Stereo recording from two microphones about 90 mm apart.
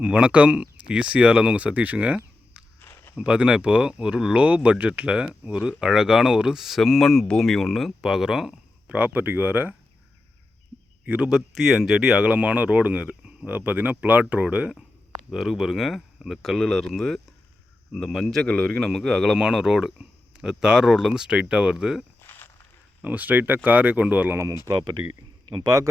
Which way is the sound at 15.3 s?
5° right (ahead or behind).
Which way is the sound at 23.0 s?
20° right (ahead or behind).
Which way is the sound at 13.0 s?
15° right (ahead or behind).